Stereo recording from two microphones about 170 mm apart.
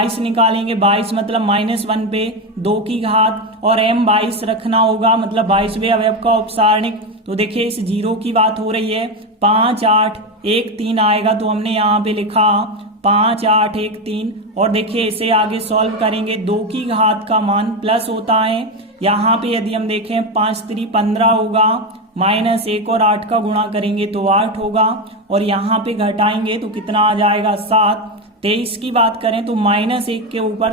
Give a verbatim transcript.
बाईस निकालेंगे, बाईस मतलब माइनस वन पे दो की घात और m बाईस रखना होगा, मतलब बाईसवें अवयव का उपसारणिक। तो देखिए इस जीरो की बात हो रही है, पांच आठ एक तीन आएगा, तो हमने यहाँ पे लिखा पांच आठ एक तीन। और देखिए इसे आगे सॉल्व करेंगे, दो की घात का मान प्लस होता है, यहाँ पे यदि हम देखें पांच त्री पंद्रह होगा, माइनस एक और आठ का गुणा करेंगे तो आठ होगा, और यहाँ पे घटाएंगे तो कितना आ जाएगा सात। तेईस की बात करें तो माइनस एक के ऊपर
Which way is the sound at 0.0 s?
35° right (ahead or behind).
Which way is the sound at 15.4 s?
35° right (ahead or behind).